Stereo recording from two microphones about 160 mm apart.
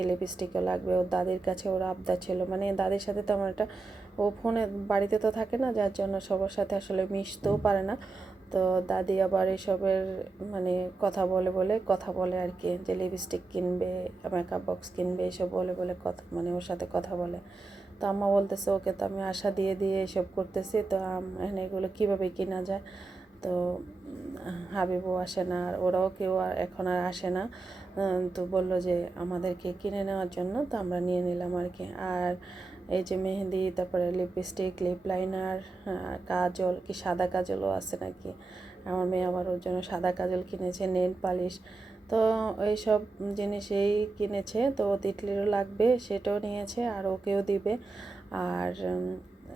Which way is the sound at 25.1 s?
5° right (ahead or behind).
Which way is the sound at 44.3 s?
Centre (ahead or behind).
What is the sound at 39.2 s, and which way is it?
A woman's voice, 5° right (ahead or behind).